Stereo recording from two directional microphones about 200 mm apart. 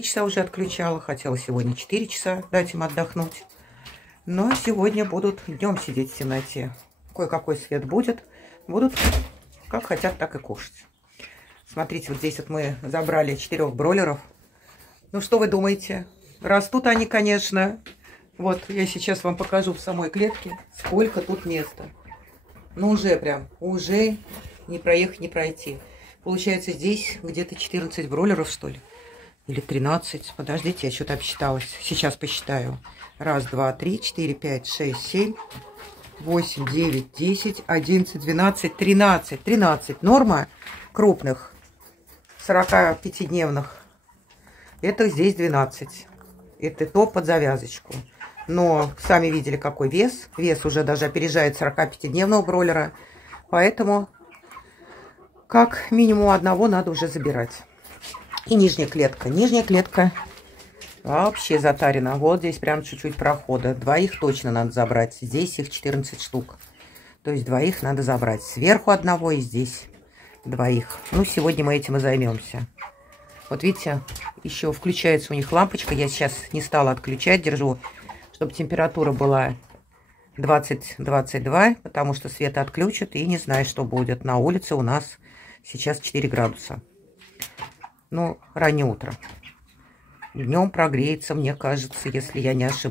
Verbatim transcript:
часа уже отключала. Хотела сегодня четыре часа дать им отдохнуть. Но сегодня будут днем сидеть в темноте. Кое-какой свет будет. Будут как хотят, так и кушать. Смотрите, вот здесь вот мы забрали четырех бройлеров. Ну, что вы думаете? Растут они, конечно. Вот, я сейчас вам покажу в самой клетке, сколько тут места. Ну, уже прям, уже не проехать, не пройти. Получается, здесь где-то четырнадцать бройлеров, что ли? Или тринадцать. Подождите, я что-то обсчиталась. Сейчас посчитаю. Раз, два, три, четыре, пять, шесть, семь, восемь, девять, десять, одиннадцать, двенадцать, тринадцать. тринадцать. Норма крупных, сорокапятидневных. Это здесь двенадцать. Это то под завязочку. Но сами видели, какой вес. Вес уже даже опережает сорокапятидневного бройлера. Поэтому как минимум одного надо уже забирать. И нижняя клетка. Нижняя клетка вообще затарена. Вот здесь прям чуть-чуть прохода. Двоих точно надо забрать. Здесь их четырнадцать штук. То есть двоих надо забрать. Сверху одного и здесь двоих. Ну, сегодня мы этим и займемся. Вот видите, еще включается у них лампочка. Я сейчас не стала отключать. Держу, чтобы температура была двадцать двадцать два. Потому что света отключат. И не знаю, что будет. На улице у нас сейчас четыре градуса. Ну, раннее утро. Днем прогреется, мне кажется, если я не ошибаюсь.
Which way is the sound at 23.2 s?
30° right (ahead or behind).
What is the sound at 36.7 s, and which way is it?
Speech, 20° right (ahead or behind).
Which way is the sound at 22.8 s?
30° right (ahead or behind).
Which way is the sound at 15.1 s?
10° left (ahead or behind).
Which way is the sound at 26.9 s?
10° right (ahead or behind).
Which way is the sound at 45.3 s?
Centre (ahead or behind).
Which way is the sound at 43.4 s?
Centre (ahead or behind).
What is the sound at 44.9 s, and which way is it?
Speech, 15° left (ahead or behind).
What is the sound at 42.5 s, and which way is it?
Speech, 5° left (ahead or behind).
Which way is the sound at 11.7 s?
10° left (ahead or behind).